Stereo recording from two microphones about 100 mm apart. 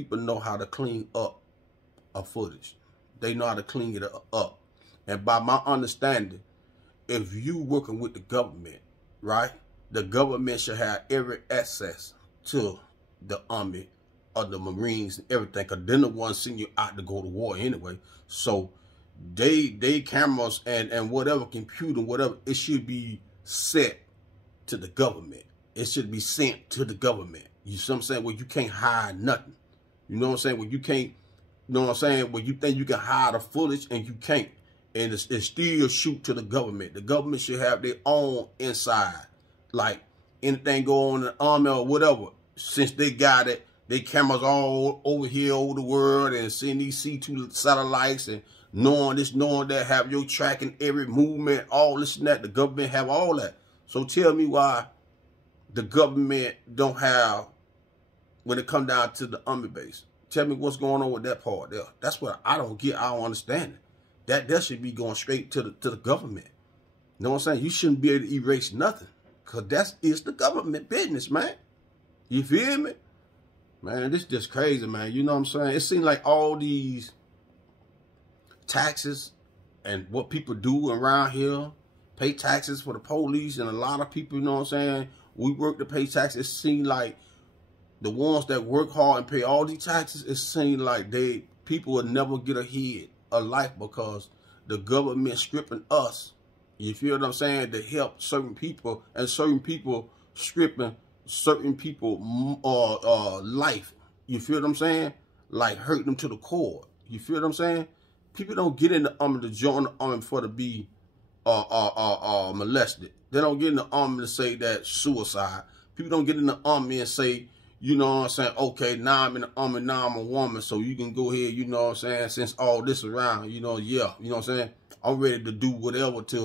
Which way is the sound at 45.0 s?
60° left (ahead or behind).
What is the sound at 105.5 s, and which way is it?
Speech, 40° left (ahead or behind).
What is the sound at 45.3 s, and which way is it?
Speech, 35° left (ahead or behind).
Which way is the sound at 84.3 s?
45° left (ahead or behind).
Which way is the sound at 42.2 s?
35° left (ahead or behind).